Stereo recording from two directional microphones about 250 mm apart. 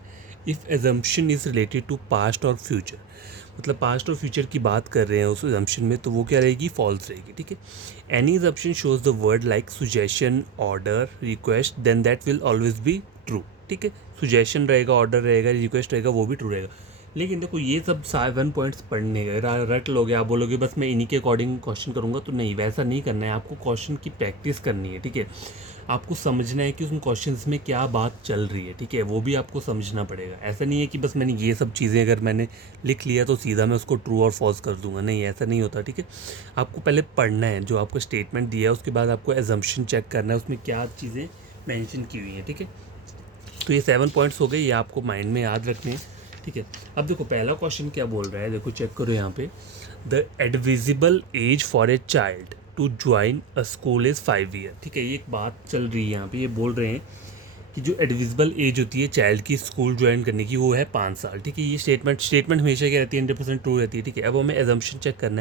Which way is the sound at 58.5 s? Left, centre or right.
Right.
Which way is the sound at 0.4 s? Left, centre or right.
Right.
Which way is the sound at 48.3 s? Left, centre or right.
Centre.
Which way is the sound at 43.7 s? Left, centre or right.
Right.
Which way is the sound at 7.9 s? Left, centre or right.
Right.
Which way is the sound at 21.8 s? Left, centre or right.
Centre.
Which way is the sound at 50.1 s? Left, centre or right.
Right.